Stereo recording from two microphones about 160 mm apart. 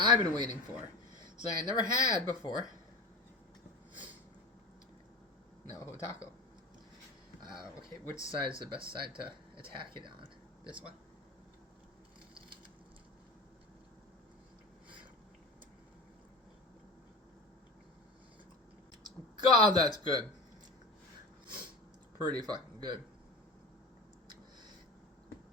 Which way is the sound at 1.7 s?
20° left (ahead or behind).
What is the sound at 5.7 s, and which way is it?
Speech, 20° left (ahead or behind).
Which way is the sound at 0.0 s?
30° right (ahead or behind).